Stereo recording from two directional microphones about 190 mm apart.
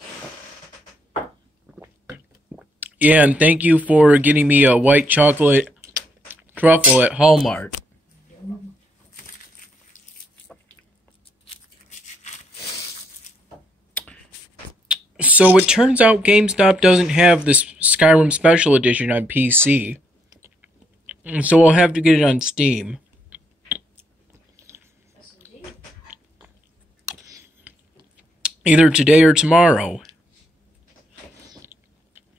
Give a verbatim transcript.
Yeah, and thank you for getting me a white chocolate truffle at Hallmark. So it turns out GameStop doesn't have this Skyrim Special Edition on P C. So I'll have to get it on Steam. Either today or tomorrow.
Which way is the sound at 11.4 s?
35° left (ahead or behind).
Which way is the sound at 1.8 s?
10° right (ahead or behind).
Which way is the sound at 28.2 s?
5° right (ahead or behind).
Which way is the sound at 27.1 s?
15° right (ahead or behind).